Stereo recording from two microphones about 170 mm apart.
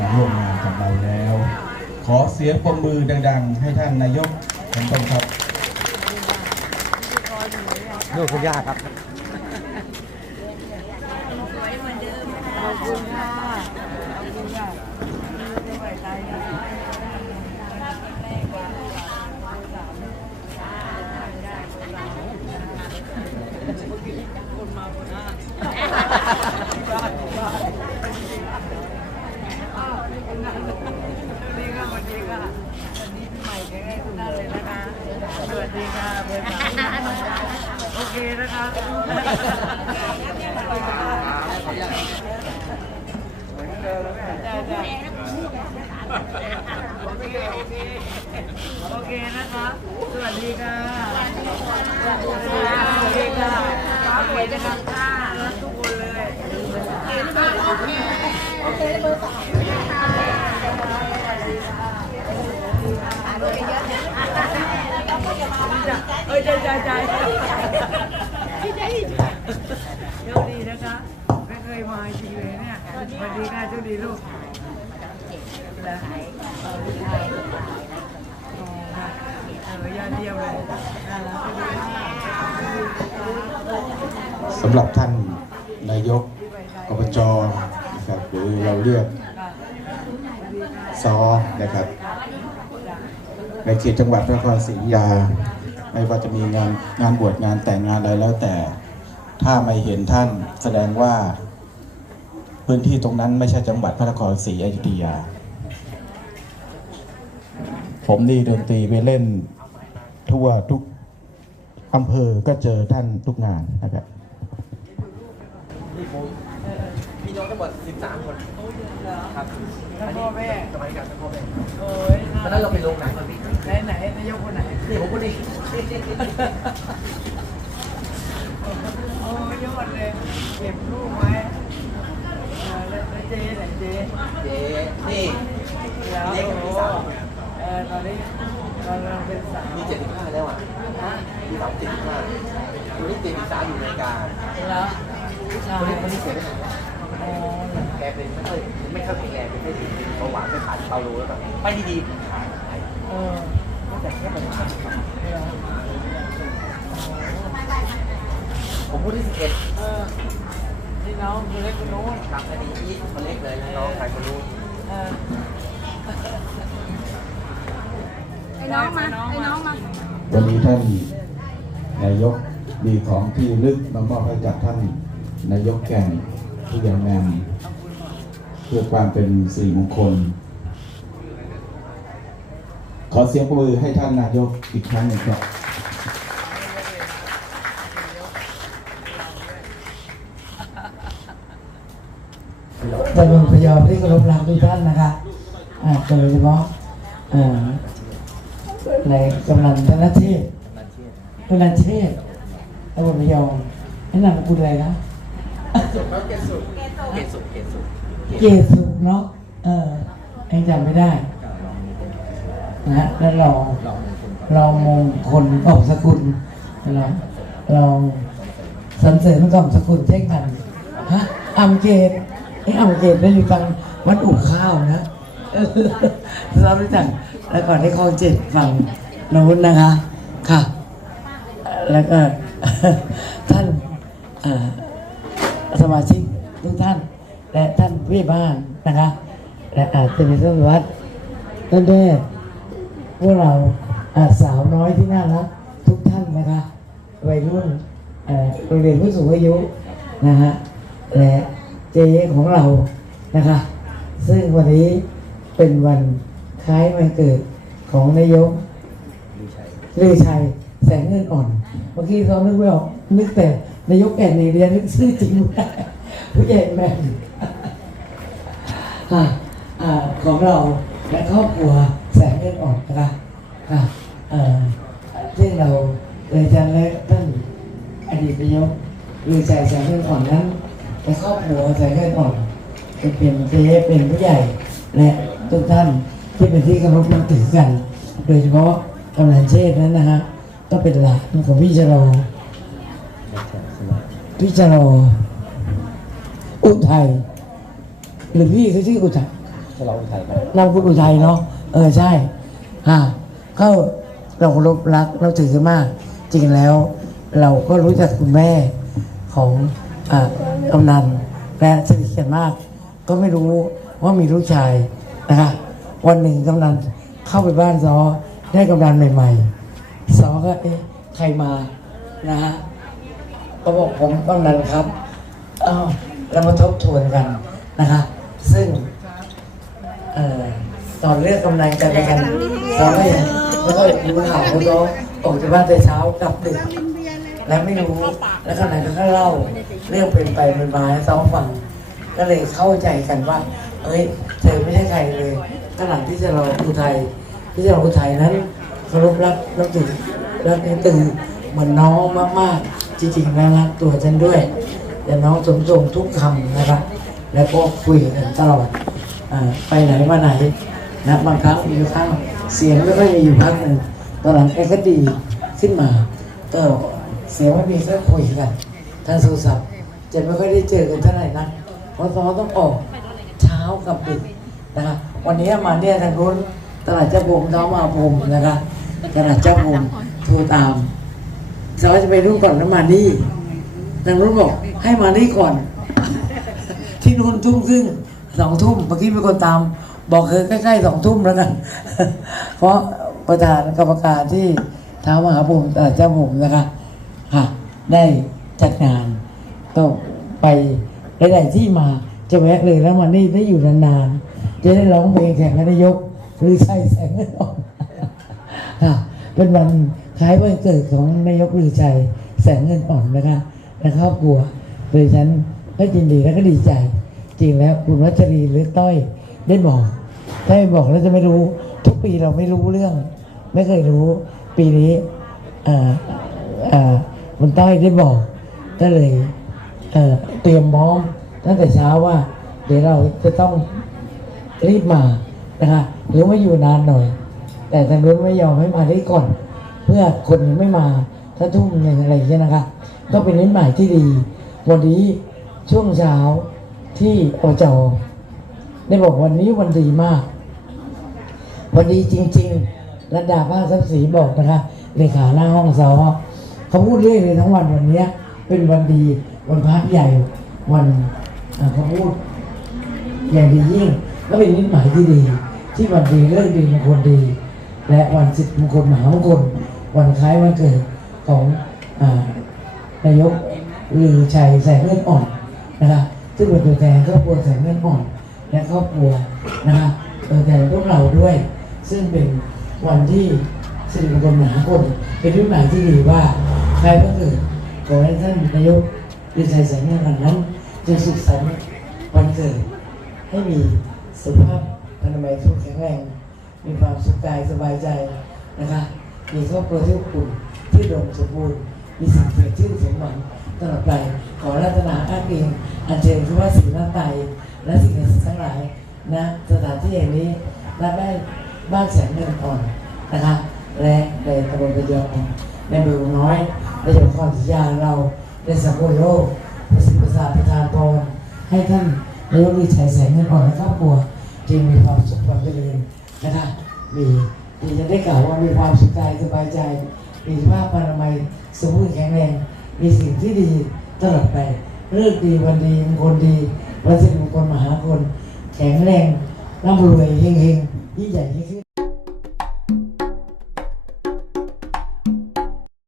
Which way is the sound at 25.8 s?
5° left (ahead or behind).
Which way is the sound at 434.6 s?
30° left (ahead or behind).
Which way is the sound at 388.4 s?
20° right (ahead or behind).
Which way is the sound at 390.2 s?
Centre (ahead or behind).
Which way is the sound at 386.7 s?
50° right (ahead or behind).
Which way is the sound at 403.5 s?
45° left (ahead or behind).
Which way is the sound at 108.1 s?
50° left (ahead or behind).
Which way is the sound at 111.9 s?
45° left (ahead or behind).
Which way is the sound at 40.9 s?
15° left (ahead or behind).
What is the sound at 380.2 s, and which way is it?
A woman's voice, 60° right (ahead or behind).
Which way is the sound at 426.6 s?
45° left (ahead or behind).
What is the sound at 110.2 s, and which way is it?
A man's voice, 50° left (ahead or behind).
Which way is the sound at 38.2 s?
10° right (ahead or behind).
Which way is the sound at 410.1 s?
45° left (ahead or behind).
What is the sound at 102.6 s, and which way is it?
Speech, 35° left (ahead or behind).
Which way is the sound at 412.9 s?
50° left (ahead or behind).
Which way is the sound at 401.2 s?
45° left (ahead or behind).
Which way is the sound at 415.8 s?
45° left (ahead or behind).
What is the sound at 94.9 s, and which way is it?
A man's voice, 60° left (ahead or behind).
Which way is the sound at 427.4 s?
45° left (ahead or behind).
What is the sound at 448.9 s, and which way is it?
A man's voice, 25° left (ahead or behind).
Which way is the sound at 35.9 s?
Centre (ahead or behind).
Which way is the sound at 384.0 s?
60° right (ahead or behind).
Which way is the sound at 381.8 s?
70° right (ahead or behind).